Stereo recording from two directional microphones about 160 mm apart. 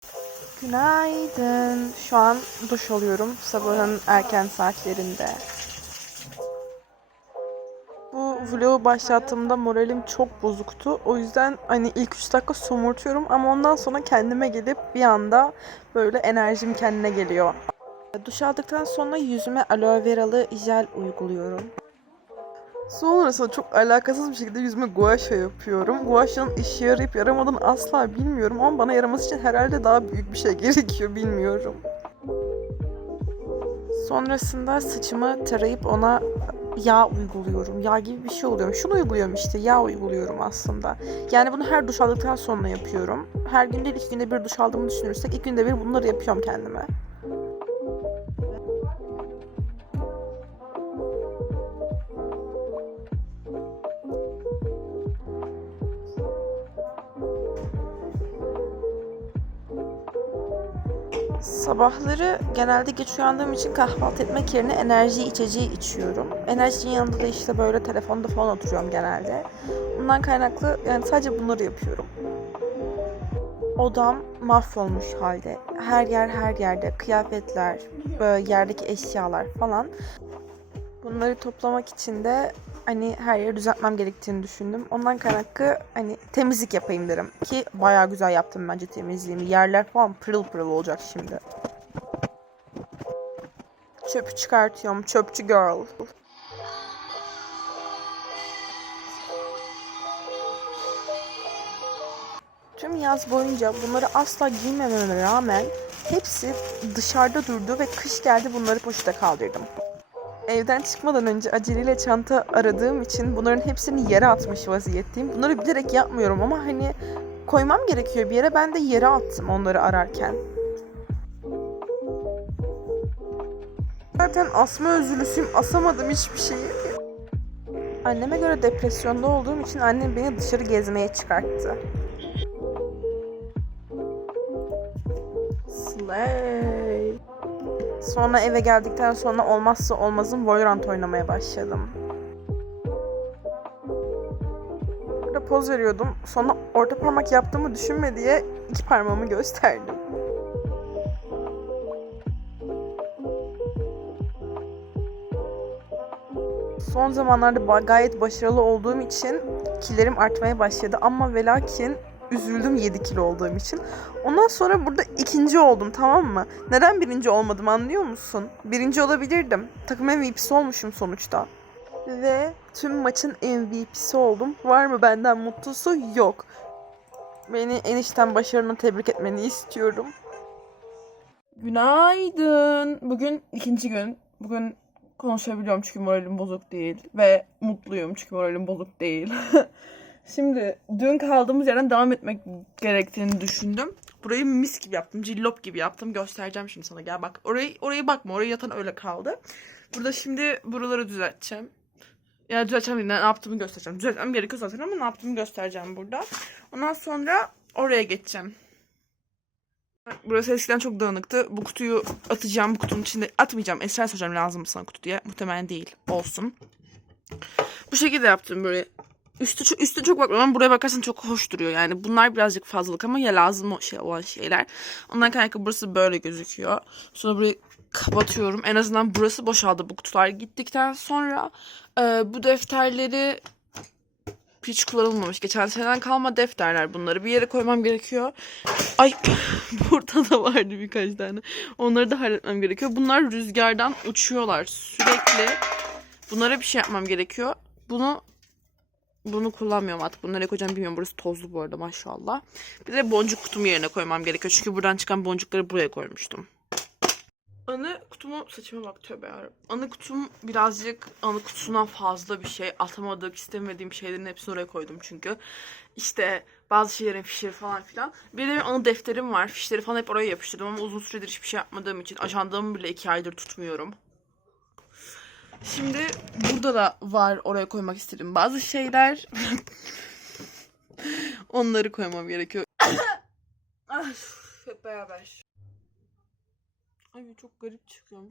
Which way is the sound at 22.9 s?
30° right (ahead or behind).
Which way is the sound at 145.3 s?
25° right (ahead or behind).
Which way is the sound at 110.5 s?
25° right (ahead or behind).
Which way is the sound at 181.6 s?
20° left (ahead or behind).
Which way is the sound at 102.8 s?
25° right (ahead or behind).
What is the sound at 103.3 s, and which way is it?
Speech, 25° right (ahead or behind).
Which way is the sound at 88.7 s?
25° right (ahead or behind).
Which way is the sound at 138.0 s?
25° right (ahead or behind).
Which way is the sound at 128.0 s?
30° right (ahead or behind).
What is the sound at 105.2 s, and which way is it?
Speech, 35° right (ahead or behind).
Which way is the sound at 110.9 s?
25° right (ahead or behind).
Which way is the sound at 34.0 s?
25° right (ahead or behind).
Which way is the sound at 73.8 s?
30° right (ahead or behind).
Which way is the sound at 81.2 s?
25° right (ahead or behind).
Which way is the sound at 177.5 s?
30° right (ahead or behind).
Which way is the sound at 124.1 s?
30° right (ahead or behind).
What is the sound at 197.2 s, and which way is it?
Speech, 5° right (ahead or behind).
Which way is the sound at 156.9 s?
20° right (ahead or behind).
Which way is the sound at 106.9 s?
20° right (ahead or behind).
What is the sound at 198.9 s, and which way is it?
Speech, 10° left (ahead or behind).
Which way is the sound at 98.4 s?
35° left (ahead or behind).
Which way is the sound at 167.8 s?
5° right (ahead or behind).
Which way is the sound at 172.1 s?
25° right (ahead or behind).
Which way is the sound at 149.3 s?
20° right (ahead or behind).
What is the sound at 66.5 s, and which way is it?
A woman's voice, 30° right (ahead or behind).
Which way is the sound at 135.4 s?
Centre (ahead or behind).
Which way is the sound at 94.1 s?
25° right (ahead or behind).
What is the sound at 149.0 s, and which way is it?
A woman's voice, 10° right (ahead or behind).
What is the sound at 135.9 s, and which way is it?
Music, 20° right (ahead or behind).